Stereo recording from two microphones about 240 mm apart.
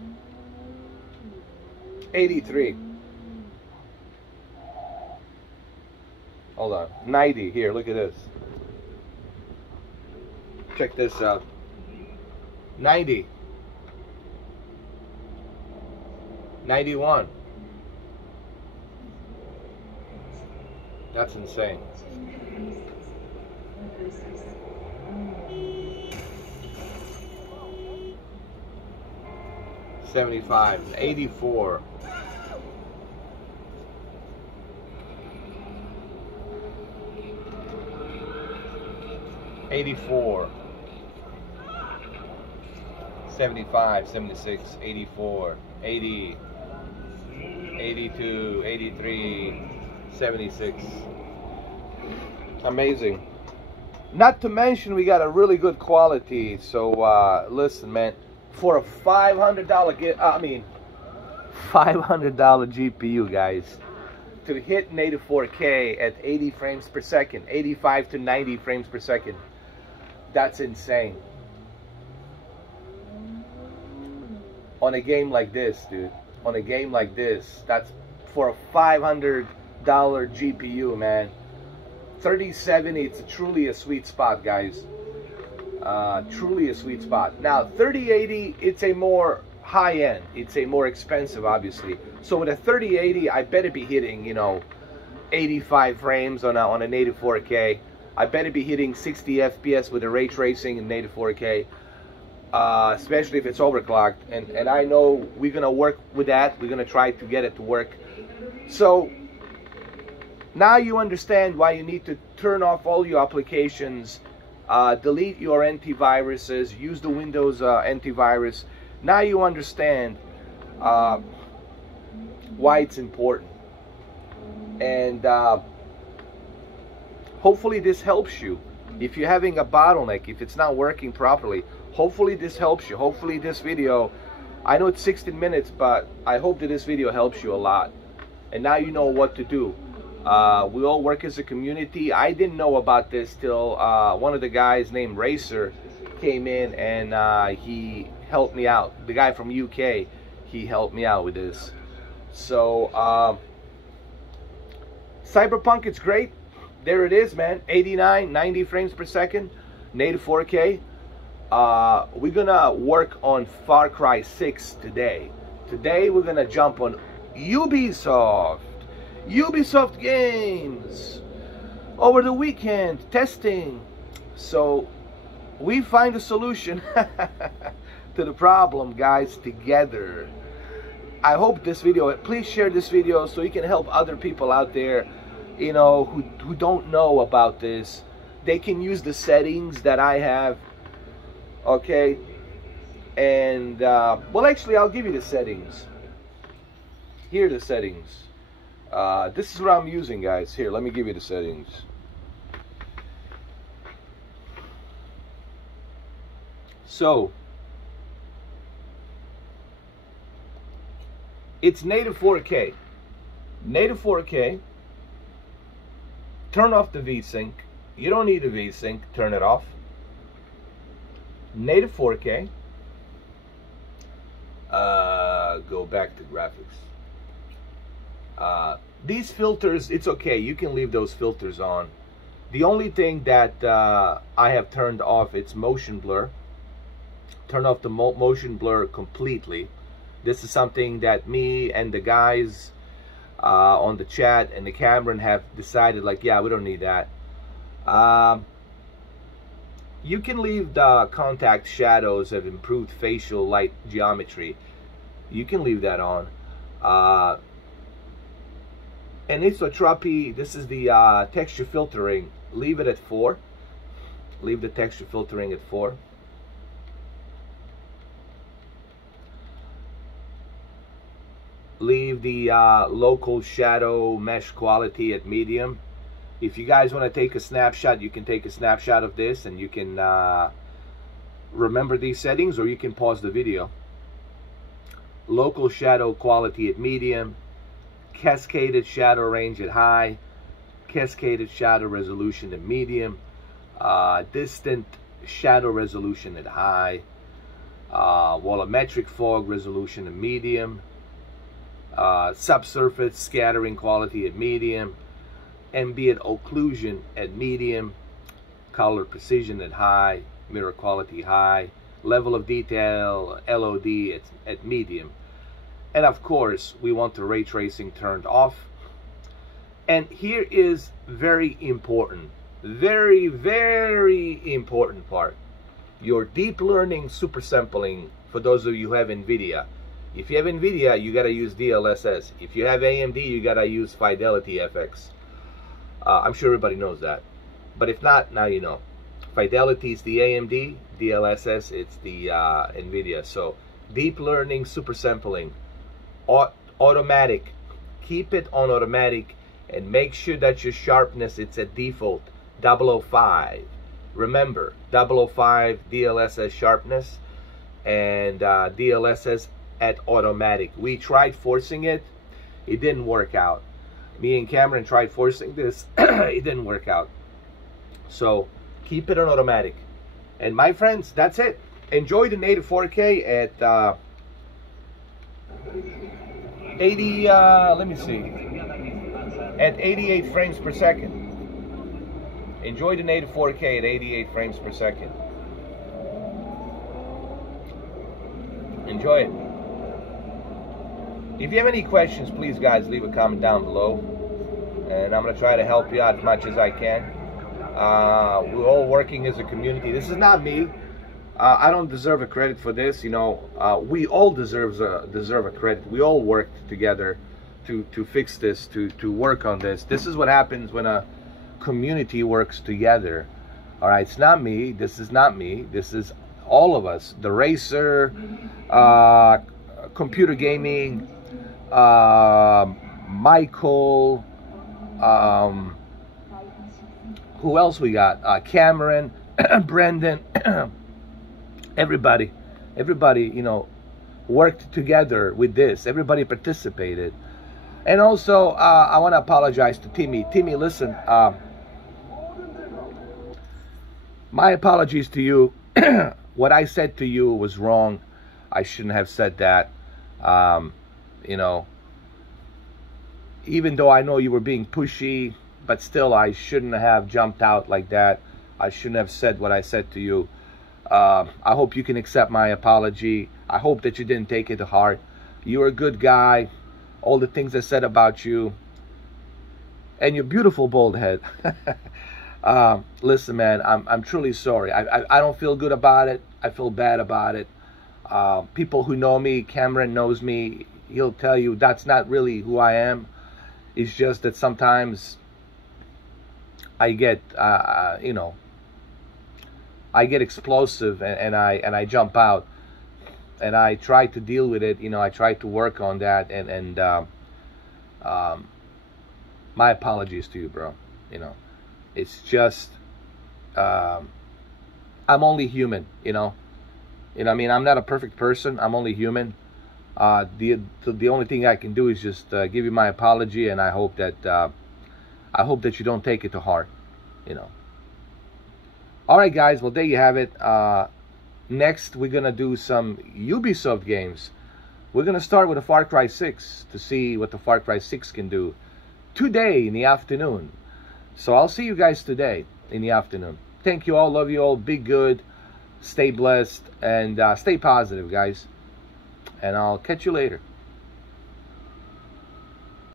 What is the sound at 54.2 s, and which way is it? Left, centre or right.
Speech, centre.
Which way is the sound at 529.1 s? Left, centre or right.
Centre.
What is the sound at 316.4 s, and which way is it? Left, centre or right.
Speech, centre.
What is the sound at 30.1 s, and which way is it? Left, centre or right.
Speech, left.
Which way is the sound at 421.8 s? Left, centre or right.
Centre.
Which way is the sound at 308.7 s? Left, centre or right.
Centre.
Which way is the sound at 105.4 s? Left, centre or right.
Centre.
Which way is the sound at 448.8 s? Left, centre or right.
Centre.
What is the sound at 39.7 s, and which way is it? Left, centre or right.
Speech, centre.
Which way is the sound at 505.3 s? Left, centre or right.
Centre.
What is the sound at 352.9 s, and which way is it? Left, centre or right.
Speech, centre.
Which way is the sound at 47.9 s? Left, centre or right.
Centre.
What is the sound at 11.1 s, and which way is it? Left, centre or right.
A man's voice, left.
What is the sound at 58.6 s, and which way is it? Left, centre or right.
Speech, centre.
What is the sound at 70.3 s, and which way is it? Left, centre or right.
Speech, centre.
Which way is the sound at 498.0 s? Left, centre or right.
Centre.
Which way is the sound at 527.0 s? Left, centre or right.
Centre.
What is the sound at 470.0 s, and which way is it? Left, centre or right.
Speech, centre.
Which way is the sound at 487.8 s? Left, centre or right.
Left.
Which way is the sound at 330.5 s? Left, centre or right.
Centre.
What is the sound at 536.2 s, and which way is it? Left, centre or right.
Speech, centre.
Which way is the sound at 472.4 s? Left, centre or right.
Centre.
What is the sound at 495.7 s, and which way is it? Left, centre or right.
Speech, centre.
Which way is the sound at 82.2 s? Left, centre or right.
Centre.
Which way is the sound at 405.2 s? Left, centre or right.
Centre.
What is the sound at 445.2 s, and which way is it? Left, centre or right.
Speech, centre.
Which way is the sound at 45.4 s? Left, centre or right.
Centre.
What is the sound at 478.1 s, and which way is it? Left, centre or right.
Speech, centre.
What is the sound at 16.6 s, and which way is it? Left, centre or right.
A man's voice, left.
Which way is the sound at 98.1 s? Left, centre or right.
Centre.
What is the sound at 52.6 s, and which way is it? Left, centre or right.
Speech, centre.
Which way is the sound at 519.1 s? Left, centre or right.
Centre.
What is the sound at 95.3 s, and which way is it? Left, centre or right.
Speech, centre.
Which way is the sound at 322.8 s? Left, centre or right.
Centre.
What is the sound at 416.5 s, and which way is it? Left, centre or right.
A man's voice, centre.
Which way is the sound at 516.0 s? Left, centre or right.
Centre.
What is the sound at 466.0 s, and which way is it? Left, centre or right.
Speech, centre.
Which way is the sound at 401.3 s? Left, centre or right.
Centre.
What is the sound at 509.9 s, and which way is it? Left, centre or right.
Speech, centre.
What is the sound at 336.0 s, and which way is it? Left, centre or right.
Speech, centre.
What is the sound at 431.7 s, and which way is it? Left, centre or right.
Speech, centre.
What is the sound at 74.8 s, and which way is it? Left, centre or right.
Speech, centre.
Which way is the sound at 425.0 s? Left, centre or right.
Centre.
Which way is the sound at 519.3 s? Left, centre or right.
Centre.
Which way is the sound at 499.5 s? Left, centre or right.
Centre.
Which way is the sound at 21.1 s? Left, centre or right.
Left.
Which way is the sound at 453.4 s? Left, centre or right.
Centre.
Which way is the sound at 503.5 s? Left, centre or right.
Centre.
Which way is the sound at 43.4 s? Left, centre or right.
Left.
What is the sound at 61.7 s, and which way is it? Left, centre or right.
Speech, centre.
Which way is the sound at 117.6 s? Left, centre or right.
Centre.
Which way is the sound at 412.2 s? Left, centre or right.
Centre.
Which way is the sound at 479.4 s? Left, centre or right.
Centre.